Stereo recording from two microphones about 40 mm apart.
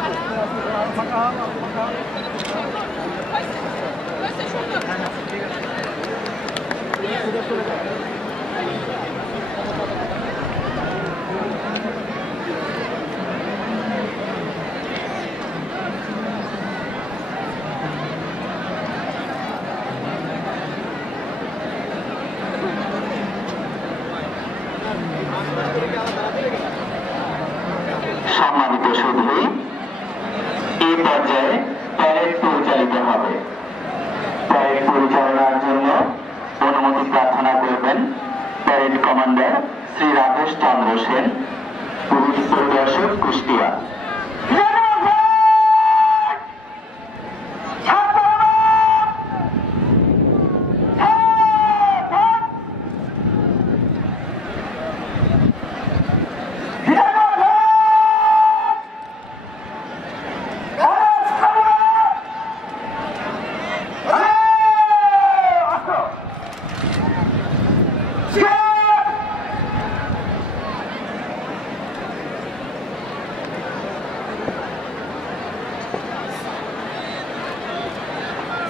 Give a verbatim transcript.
সম্মানিত সুধী, এই পর্যায়ে প্যারেড পরিচালিত হবে। প্যারেড পরিচালনার জন্য অনুমতি প্রার্থনা করবেন প্যারেড কমান্ডার শ্রী রাজেশ চন্দ্র সেন, পুলিশ পরিদর্শক কুষ্টিয়া।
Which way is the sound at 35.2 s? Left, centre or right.
Centre.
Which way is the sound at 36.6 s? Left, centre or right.
Right.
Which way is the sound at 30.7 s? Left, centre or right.
Centre.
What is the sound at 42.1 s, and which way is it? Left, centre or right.
Speech, centre.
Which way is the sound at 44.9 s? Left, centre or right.
Centre.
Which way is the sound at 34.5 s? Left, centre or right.
Centre.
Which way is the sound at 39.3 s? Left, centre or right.
Right.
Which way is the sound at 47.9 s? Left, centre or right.
Left.